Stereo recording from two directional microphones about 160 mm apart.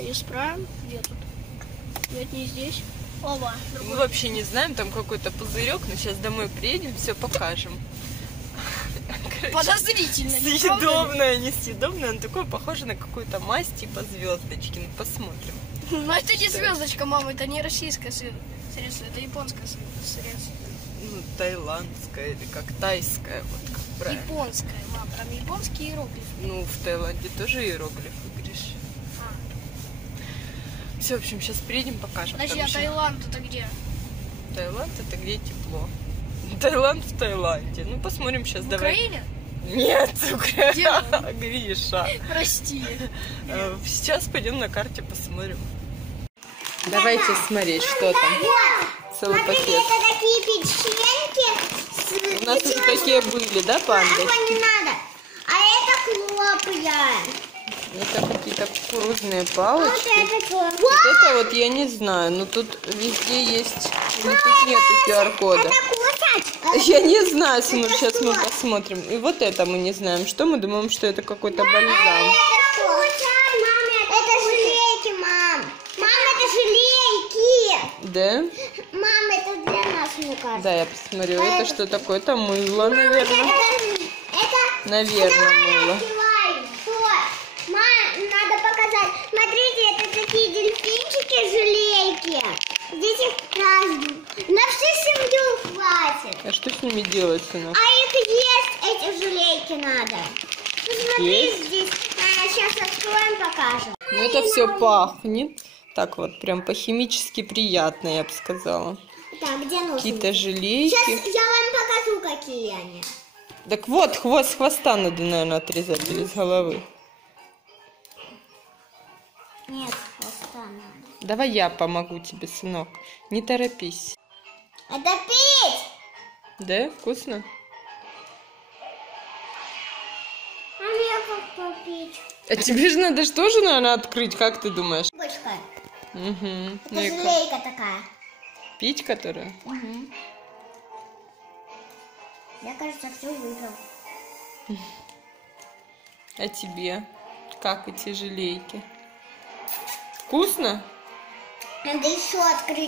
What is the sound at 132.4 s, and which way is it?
Speech, 20° left (ahead or behind).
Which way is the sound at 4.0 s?
15° left (ahead or behind).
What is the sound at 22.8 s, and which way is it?
Speech, 15° left (ahead or behind).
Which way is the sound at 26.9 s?
5° left (ahead or behind).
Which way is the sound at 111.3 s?
10° right (ahead or behind).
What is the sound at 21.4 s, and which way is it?
Speech, 15° left (ahead or behind).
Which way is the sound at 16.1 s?
25° right (ahead or behind).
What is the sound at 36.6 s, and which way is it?
Speech, 5° left (ahead or behind).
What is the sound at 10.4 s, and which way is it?
Speech, 10° left (ahead or behind).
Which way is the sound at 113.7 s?
Centre (ahead or behind).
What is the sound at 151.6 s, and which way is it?
A child's voice, 90° left.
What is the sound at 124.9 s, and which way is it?
A child's voice, 30° left (ahead or behind).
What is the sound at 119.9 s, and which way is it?
Dishes, 30° left (ahead or behind).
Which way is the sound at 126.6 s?
15° left (ahead or behind).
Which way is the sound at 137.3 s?
30° left (ahead or behind).